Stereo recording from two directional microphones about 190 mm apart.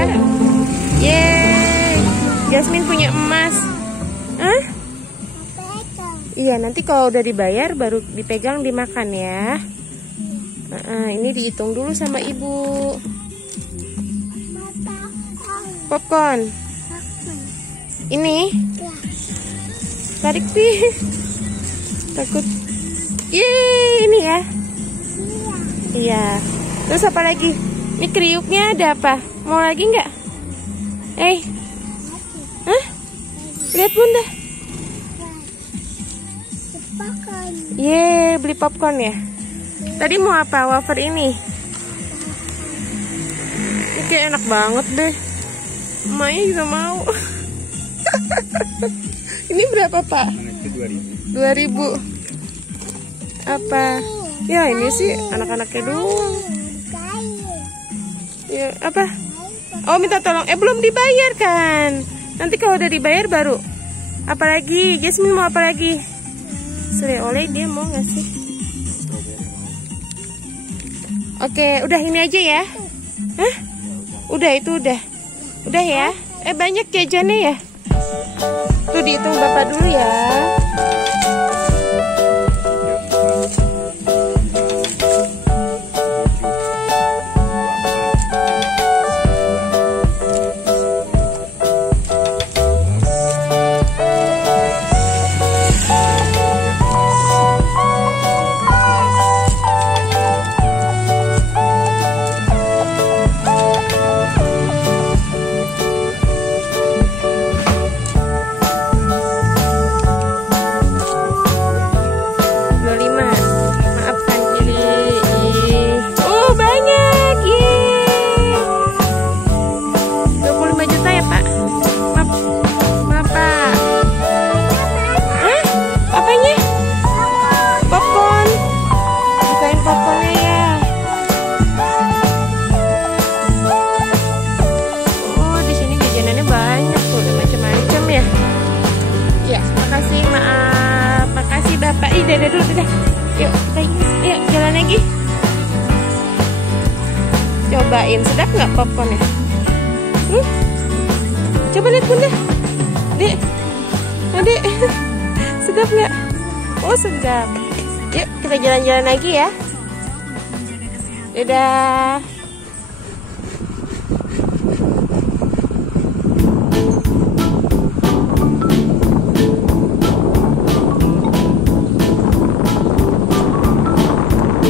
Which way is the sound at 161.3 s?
Centre (ahead or behind).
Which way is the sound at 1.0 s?
5° right (ahead or behind).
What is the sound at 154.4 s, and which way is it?
Music, 20° right (ahead or behind).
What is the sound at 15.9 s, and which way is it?
Speech, 5° right (ahead or behind).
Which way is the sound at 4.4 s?
10° right (ahead or behind).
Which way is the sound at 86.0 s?
5° left (ahead or behind).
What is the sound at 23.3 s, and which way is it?
A woman's voice, 10° right (ahead or behind).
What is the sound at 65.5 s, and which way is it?
Speech, 10° right (ahead or behind).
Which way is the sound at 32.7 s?
5° right (ahead or behind).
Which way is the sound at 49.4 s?
25° right (ahead or behind).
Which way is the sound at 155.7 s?
10° right (ahead or behind).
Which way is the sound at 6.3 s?
15° right (ahead or behind).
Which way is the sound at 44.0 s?
15° right (ahead or behind).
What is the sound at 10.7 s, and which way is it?
Speech, 10° right (ahead or behind).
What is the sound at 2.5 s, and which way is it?
Speech, 5° right (ahead or behind).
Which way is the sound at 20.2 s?
5° right (ahead or behind).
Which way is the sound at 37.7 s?
10° right (ahead or behind).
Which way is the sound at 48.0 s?
15° right (ahead or behind).